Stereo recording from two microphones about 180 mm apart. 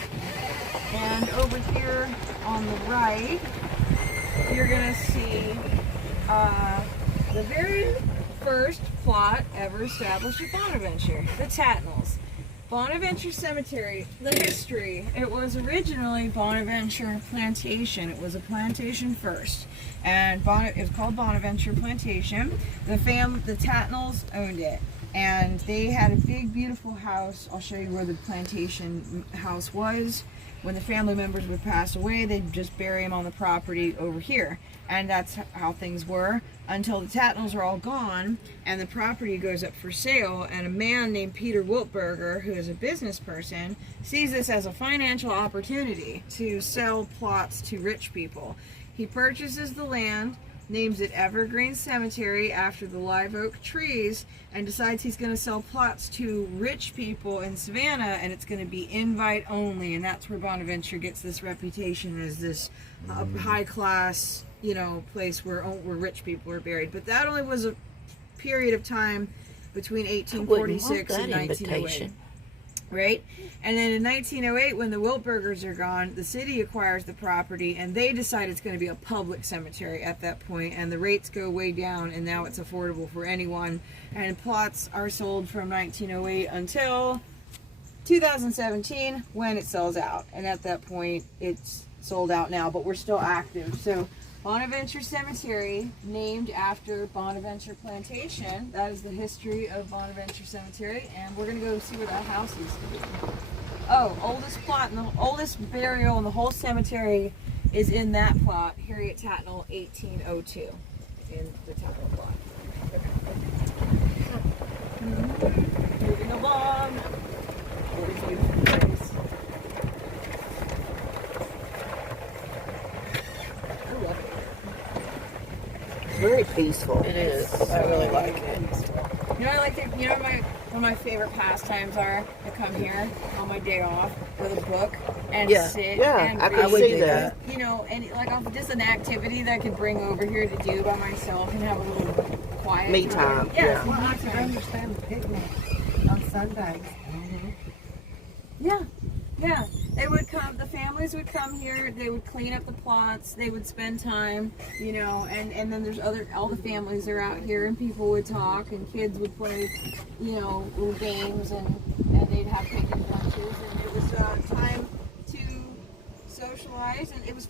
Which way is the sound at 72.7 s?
65° right (ahead or behind).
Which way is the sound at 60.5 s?
90° right.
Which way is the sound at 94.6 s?
55° left (ahead or behind).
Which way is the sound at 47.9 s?
75° right (ahead or behind).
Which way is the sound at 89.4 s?
5° right (ahead or behind).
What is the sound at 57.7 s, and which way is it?
Speech, 75° right (ahead or behind).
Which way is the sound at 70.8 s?
10° left (ahead or behind).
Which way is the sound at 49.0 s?
85° right.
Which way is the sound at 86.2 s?
70° right (ahead or behind).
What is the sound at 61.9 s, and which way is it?
Speech, 75° right (ahead or behind).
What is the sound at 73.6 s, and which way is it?
Speech, 65° right (ahead or behind).